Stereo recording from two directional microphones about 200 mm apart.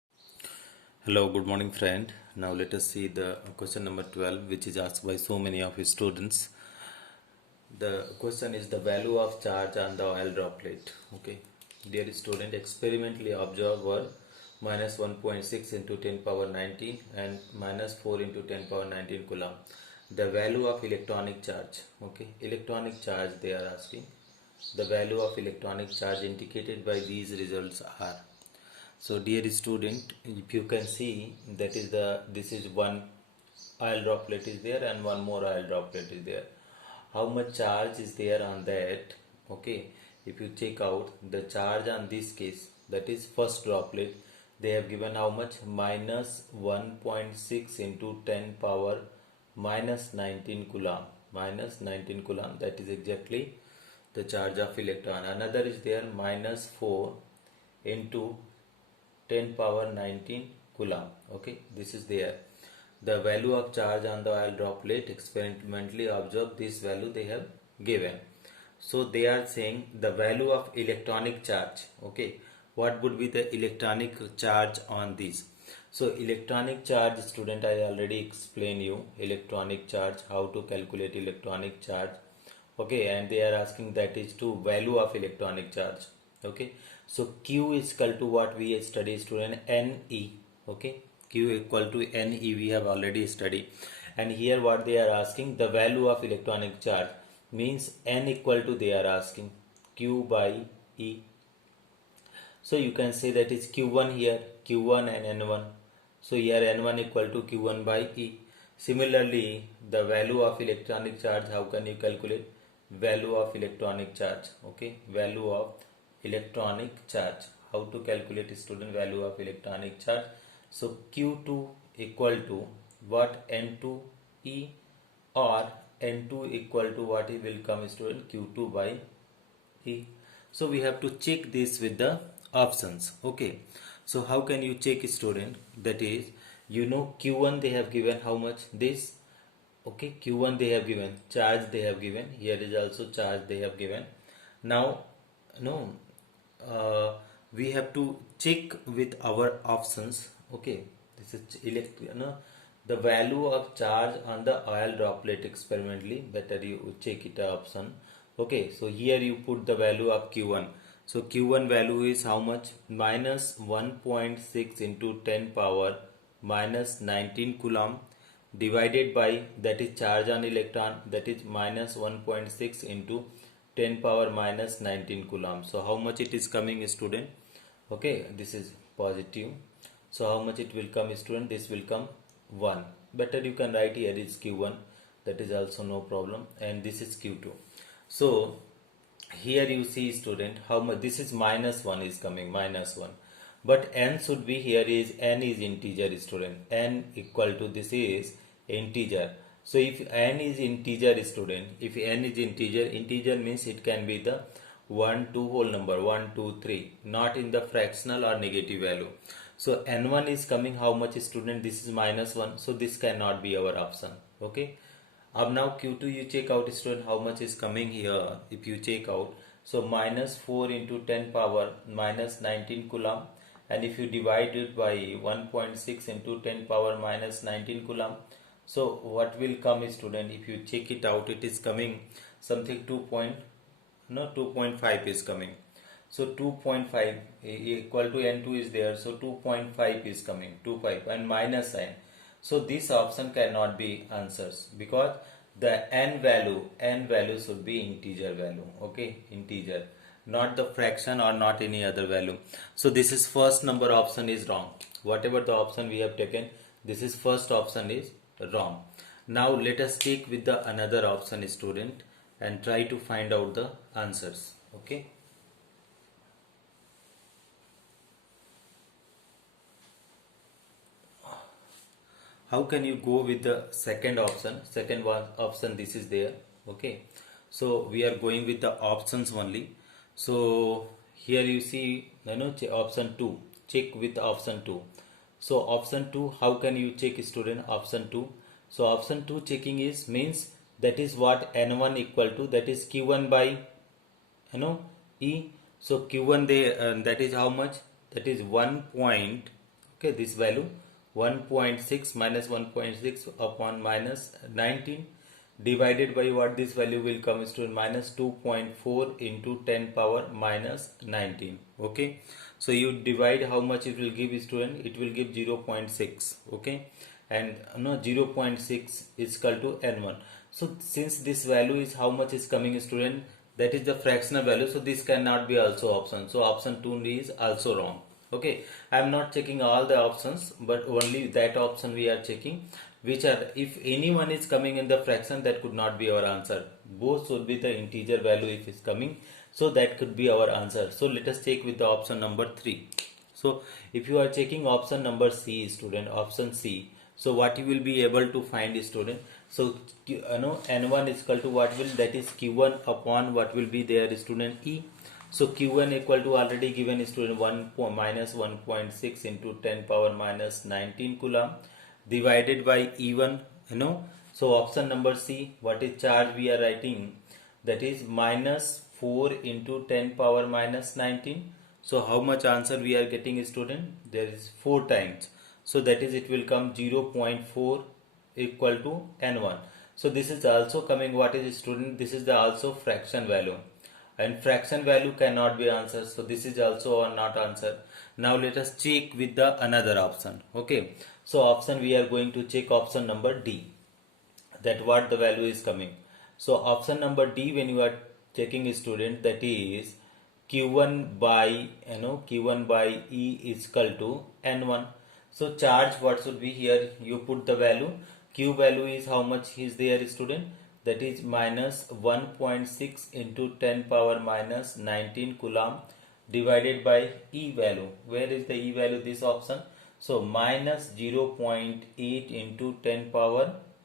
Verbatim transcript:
Hello, good morning friend. Now let us see the question number twelve, which is asked by so many of his students. The question is the value of charge on the oil droplet. Okay, dear student, experimentally observe were minus one point six into ten power nineteen and minus four into ten power nineteen coulomb. The value of electronic charge. Okay, electronic charge they are asking. The value of electronic charge indicated by these results are. So dear student, if you can see, that is the this is one oil droplet is there and one more oil droplet is there. How much charge is there on that? Okay, if you check out the charge on this case, that is first droplet, they have given how much? Minus one point six into ten power minus nineteen coulomb. Minus nineteen coulomb, that is exactly the charge of electron. Another is there minus four into ten power nineteen coulomb. Okay, this is there. The value of charge on the oil droplet experimentally observed, this value they have given. So they are saying the value of electronic charge. Okay, what would be the electronic charge on this? So electronic charge, student, I already explained you electronic charge, how to calculate electronic charge. Okay, and they are asking that is to value of electronic charge. Okay, so Q is equal to what we study, student, N E. Okay, Q equal to N E we have already studied, and here what they are asking, the value of electronic charge means N equal to, they are asking Q by E. So you can say that is Q one here, Q one and N one. So here N one equal to Q one by E. Similarly, the value of electronic charge, how can you calculate? Value of electronic charge. Okay, value of electronic charge. How to calculate, student, value of electronic charge? So Q two equal to what? N two E, or N two equal to what it will come, student? Q two by E. So we have to check this with the options. Okay, so how can you check, student? That is, you know Q one they have given how much? This. Okay, Q one they have given, charge they have given, here is also charge they have given. Now no uh, we have to check with our options. Okay, this is electric, no, the value of charge on the oil droplet experimentally, better you check it option. Okay, so here you put the value of Q one. So Q one value is how much? Minus one point six into ten power minus nineteen coulomb divided by, that is charge on electron, that is minus one point six into ten power minus nineteen coulomb. So how much it is coming, student? Okay, this is positive. So how much it will come, student? This will come one. Better you can write here is Q one, that is also no problem, and this is Q two. So here you see, student, how much this is minus one is coming, minus one. But N should be, here is N is integer, student. N equal to, this is integer. So if N is integer, student, if N is integer, integer means it can be the one, two whole number, one, two, three, not in the fractional or negative value. So N one is coming how much, student? This is minus one. So this cannot be our option. Okay, अब now Q two you check out, student, how much is coming here. If you check out, so minus four into ten power minus nineteen coulomb, and if you divide it by one point six into ten power minus nineteen coulomb, so what will come, student? If you check it out, it is coming something two point no two point five is coming. So two point five equal to N two is there, so two point five is coming, two point five and minus sign. So this option cannot be answers because the n value n value should be integer value. Okay, integer, not the fraction or not any other value. So this is first number option is wrong. Whatever the option we have taken, this is first option is wrong. Now let us stick with the another option, student, and try to find out the answers. Okay. How can you go with the second option? Second one option, this is there. Okay, so we are going with the options only. So here you see, you know, option two. Check with option two. So option two, how can you check, student? Option two. So option two checking is means that is what N one equal to, that is Q one by, you know, E. So Q one there, uh, that is how much? That is one point. Okay, this value one point six minus one point six upon minus nineteen divided by what this value will come to minus two point four into ten power minus nineteen. Okay, so you divide how much it will give, student? It will give zero point six. Okay, and no, zero point six is equal to N one. So since this value is how much is coming, student, that is the fractional value, so this cannot be also option. So option two is also wrong. Okay, I am not checking all the options, but only that option we are checking, which are, if anyone is coming in the fraction, that could not be our answer. Both should be the integer value if it's coming, so that could be our answer. So let us check with the option number three. So if you are checking option number C, student, option C, so what you will be able to find, student? So you know, N one is equal to what will, that is Q one upon what will be there, student, E. So Q one equal to already given, student, one minus one point six into ten power minus nineteen coulomb divided by E one, you know. So option number C, what is charge we are writing, that is minus four into ten power minus nineteen. So how much answer we are getting, student? There is four times. So that is, it will come zero point four equal to N one. So this is also coming, what is, student? This is the also fraction value. And fraction value cannot be answered, so this is also a not answer. Now let us check with the another option. Okay, so option we are going to check option number D, that what the value is coming. So option number D, when you are checking, student, that is Q one by, you know, Q one by E is equal to N one. So charge what should be here? You put the value. Q value is how much is there, student? That is minus one point six into ten power minus nineteen coulomb divided by E value. Where is the E value? This option. So minus zero point eight into ten power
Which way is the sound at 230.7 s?
50° left (ahead or behind).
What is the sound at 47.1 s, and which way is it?
Speech, 40° left (ahead or behind).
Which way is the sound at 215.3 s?
50° left (ahead or behind).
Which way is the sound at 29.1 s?
50° left (ahead or behind).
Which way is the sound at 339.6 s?
40° left (ahead or behind).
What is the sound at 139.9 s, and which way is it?
Speech, 45° left (ahead or behind).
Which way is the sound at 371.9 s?
50° left (ahead or behind).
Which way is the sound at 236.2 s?
45° left (ahead or behind).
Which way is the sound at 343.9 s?
40° left (ahead or behind).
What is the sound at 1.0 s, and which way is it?
Speech, 45° left (ahead or behind).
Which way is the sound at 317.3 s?
45° left (ahead or behind).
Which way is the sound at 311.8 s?
55° left (ahead or behind).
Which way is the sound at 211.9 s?
40° left (ahead or behind).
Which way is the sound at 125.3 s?
45° left (ahead or behind).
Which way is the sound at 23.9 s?
45° left (ahead or behind).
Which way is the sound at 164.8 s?
40° left (ahead or behind).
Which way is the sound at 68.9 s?
50° left (ahead or behind).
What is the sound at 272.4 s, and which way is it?
Speech, 55° left (ahead or behind).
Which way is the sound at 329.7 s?
50° left (ahead or behind).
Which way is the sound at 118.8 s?
45° left (ahead or behind).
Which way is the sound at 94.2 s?
40° left (ahead or behind).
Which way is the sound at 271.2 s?
35° left (ahead or behind).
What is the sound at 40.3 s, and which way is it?
Speech, 50° left (ahead or behind).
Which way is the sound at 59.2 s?
45° left (ahead or behind).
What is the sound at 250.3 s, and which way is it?
Speech, 50° left (ahead or behind).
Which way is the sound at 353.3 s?
45° left (ahead or behind).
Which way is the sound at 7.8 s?
50° left (ahead or behind).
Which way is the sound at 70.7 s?
45° left (ahead or behind).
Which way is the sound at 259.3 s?
50° left (ahead or behind).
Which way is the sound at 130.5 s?
50° left (ahead or behind).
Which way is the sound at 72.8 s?
50° left (ahead or behind).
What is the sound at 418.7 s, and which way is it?
Speech, 40° left (ahead or behind).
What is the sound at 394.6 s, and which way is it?
Speech, 40° left (ahead or behind).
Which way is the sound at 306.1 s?
45° left (ahead or behind).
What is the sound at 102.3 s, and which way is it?
A man's voice, 30° left (ahead or behind).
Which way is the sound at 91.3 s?
50° left (ahead or behind).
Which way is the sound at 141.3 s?
45° left (ahead or behind).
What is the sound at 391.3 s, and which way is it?
Speech, 35° left (ahead or behind).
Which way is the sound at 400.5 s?
35° left (ahead or behind).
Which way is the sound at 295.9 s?
40° left (ahead or behind).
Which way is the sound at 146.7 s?
50° left (ahead or behind).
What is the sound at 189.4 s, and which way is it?
Speech, 45° left (ahead or behind).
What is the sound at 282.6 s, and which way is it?
Speech, 40° left (ahead or behind).